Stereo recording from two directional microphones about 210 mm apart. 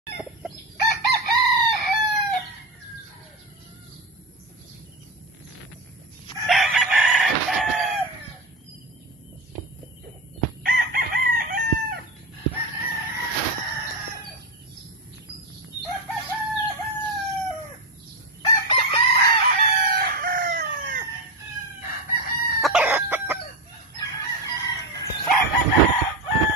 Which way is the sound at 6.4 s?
Centre (ahead or behind).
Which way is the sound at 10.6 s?
45° right (ahead or behind).